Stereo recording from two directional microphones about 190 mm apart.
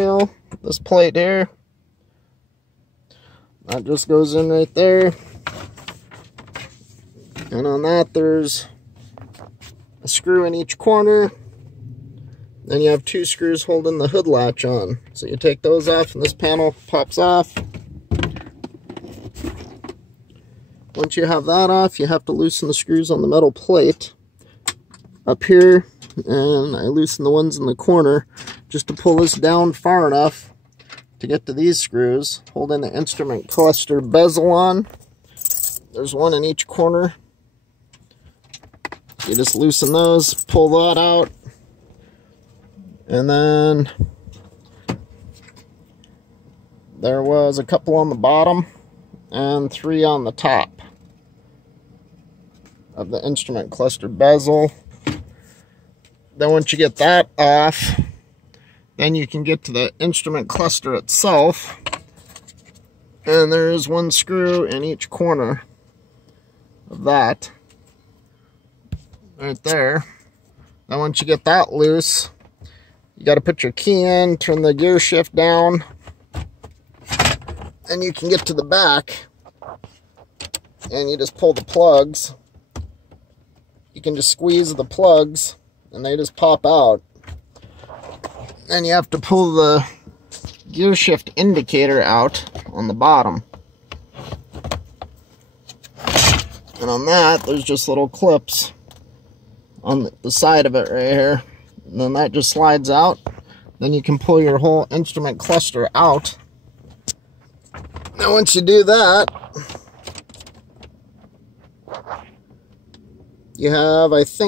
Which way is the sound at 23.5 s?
35° left (ahead or behind).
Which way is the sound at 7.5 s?
5° left (ahead or behind).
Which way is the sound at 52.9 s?
20° right (ahead or behind).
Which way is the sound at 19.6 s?
40° right (ahead or behind).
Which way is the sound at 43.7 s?
30° left (ahead or behind).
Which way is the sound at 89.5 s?
30° right (ahead or behind).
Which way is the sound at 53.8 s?
5° right (ahead or behind).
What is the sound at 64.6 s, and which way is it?
Speech, 10° left (ahead or behind).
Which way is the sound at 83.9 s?
30° left (ahead or behind).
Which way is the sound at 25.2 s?
15° left (ahead or behind).